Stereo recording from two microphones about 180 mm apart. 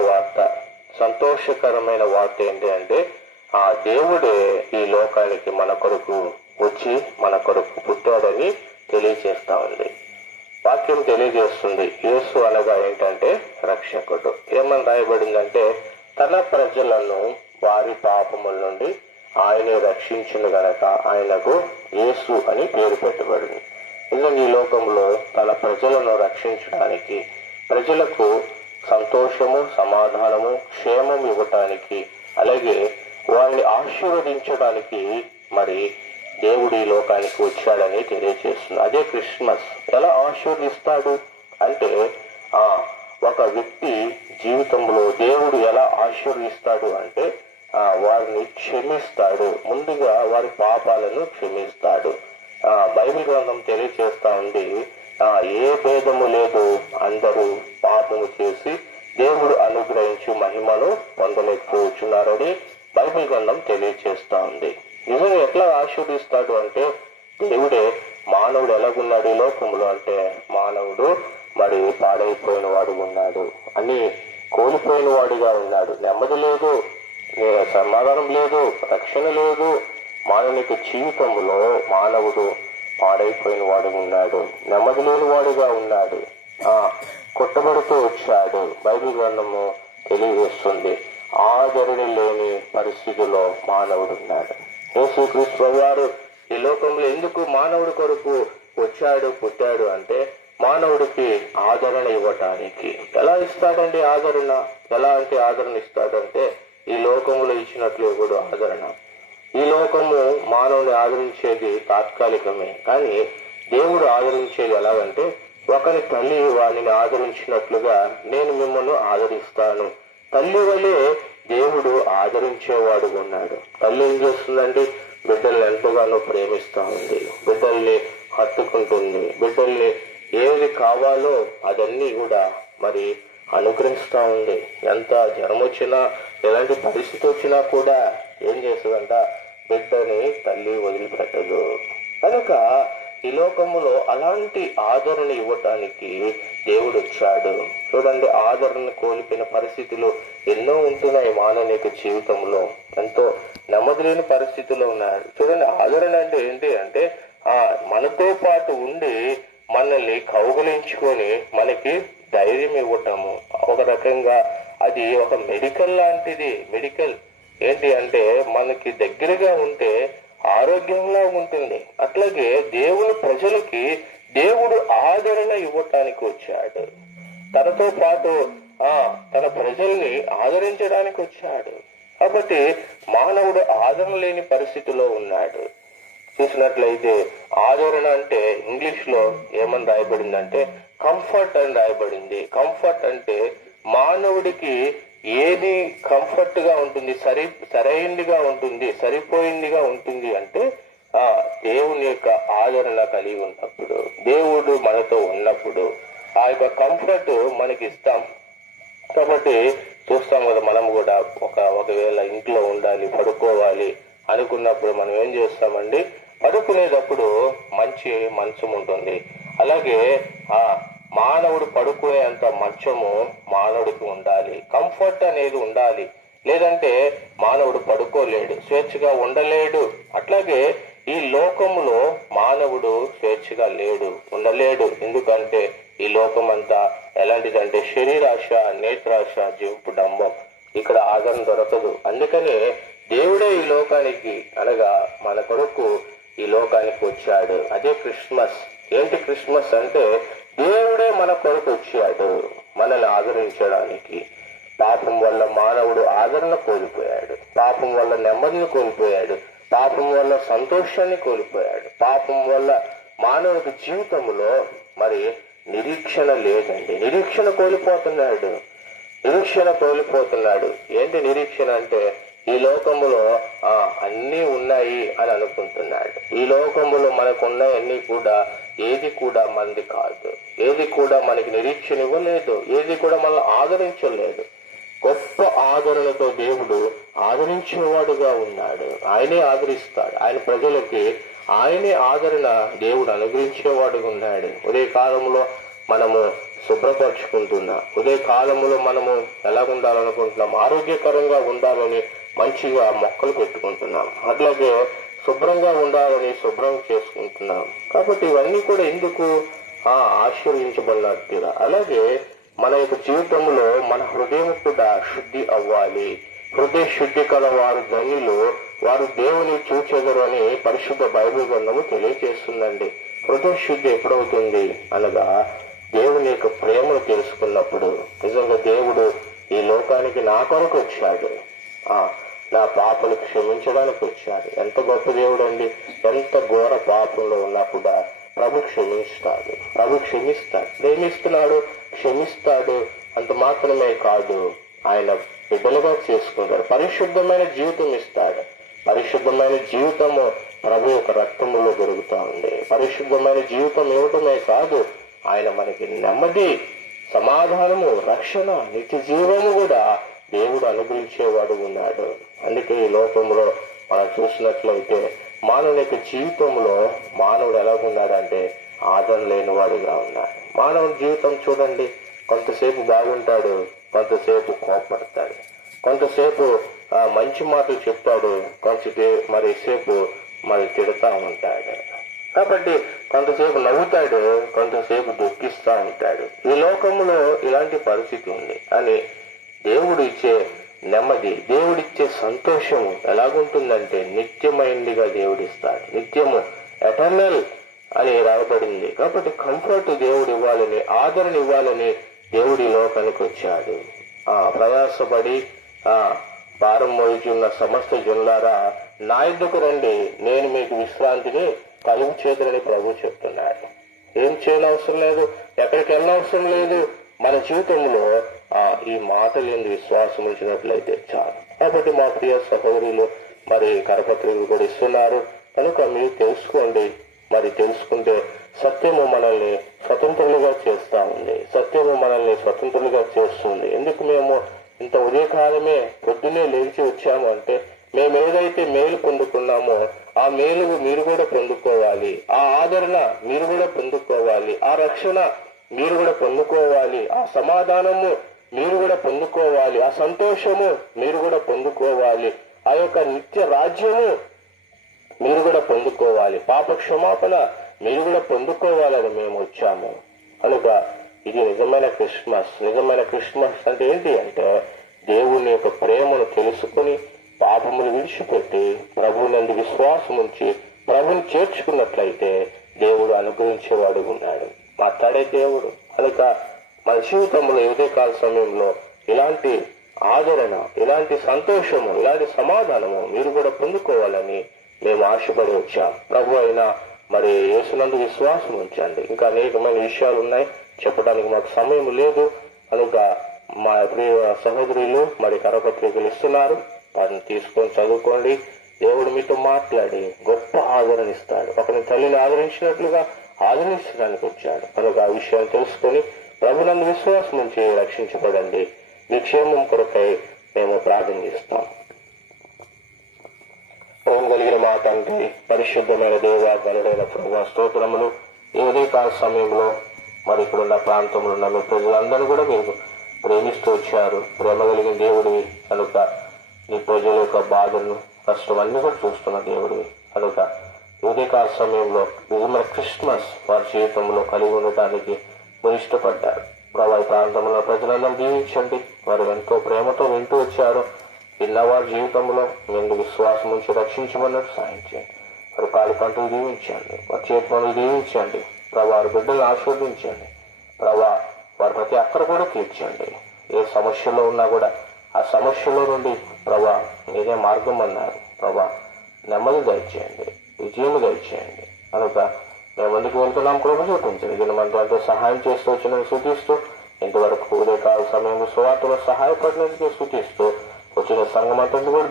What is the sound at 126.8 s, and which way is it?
A man's voice, 35° left (ahead or behind).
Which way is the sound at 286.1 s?
45° left (ahead or behind).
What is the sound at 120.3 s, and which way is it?
A man's voice, 45° left (ahead or behind).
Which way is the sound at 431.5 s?
45° left (ahead or behind).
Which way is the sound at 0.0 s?
40° left (ahead or behind).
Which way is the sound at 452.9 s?
45° left (ahead or behind).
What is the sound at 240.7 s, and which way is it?
Speech, 30° left (ahead or behind).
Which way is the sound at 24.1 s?
35° left (ahead or behind).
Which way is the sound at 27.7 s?
35° left (ahead or behind).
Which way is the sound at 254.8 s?
50° left (ahead or behind).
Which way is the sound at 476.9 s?
50° left (ahead or behind).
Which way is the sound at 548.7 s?
25° left (ahead or behind).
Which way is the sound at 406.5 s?
45° left (ahead or behind).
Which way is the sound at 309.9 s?
45° left (ahead or behind).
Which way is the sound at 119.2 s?
45° left (ahead or behind).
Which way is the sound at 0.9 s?
45° left (ahead or behind).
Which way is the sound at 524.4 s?
30° left (ahead or behind).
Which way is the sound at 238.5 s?
40° left (ahead or behind).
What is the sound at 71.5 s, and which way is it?
Speech, 35° left (ahead or behind).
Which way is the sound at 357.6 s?
45° left (ahead or behind).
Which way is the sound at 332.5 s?
45° left (ahead or behind).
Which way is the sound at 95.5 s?
40° left (ahead or behind).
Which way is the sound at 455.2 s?
45° left (ahead or behind).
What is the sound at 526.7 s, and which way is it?
A man's voice, 30° left (ahead or behind).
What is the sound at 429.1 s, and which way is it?
Radio, 45° left (ahead or behind).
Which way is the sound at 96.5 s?
45° left (ahead or behind).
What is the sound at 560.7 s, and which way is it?
Speech, 30° left (ahead or behind).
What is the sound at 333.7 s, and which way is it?
A man's voice, 45° left (ahead or behind).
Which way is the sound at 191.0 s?
50° left (ahead or behind).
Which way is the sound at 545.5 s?
25° left (ahead or behind).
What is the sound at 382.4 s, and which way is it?
A man's voice, 50° left (ahead or behind).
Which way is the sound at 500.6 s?
50° left (ahead or behind).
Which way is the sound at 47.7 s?
35° left (ahead or behind).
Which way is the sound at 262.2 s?
50° left (ahead or behind).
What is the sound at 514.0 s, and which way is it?
Speech, 45° left (ahead or behind).